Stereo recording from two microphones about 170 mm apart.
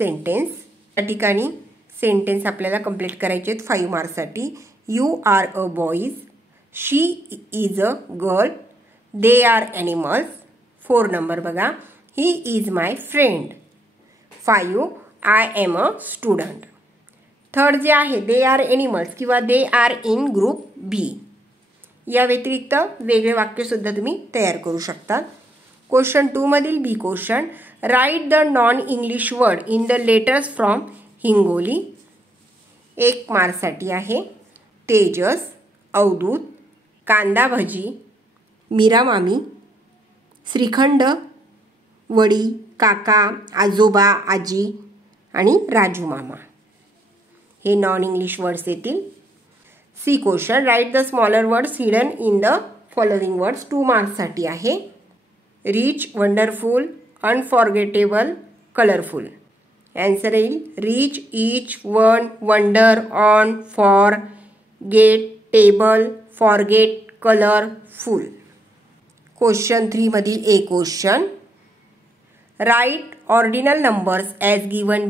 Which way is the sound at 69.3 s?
15° right (ahead or behind).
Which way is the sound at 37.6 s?
10° right (ahead or behind).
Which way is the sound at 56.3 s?
10° right (ahead or behind).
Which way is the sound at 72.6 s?
10° right (ahead or behind).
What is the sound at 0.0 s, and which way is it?
A woman's voice, 10° right (ahead or behind).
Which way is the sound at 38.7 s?
25° right (ahead or behind).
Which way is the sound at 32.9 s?
15° right (ahead or behind).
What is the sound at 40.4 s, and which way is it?
A woman's voice, 25° right (ahead or behind).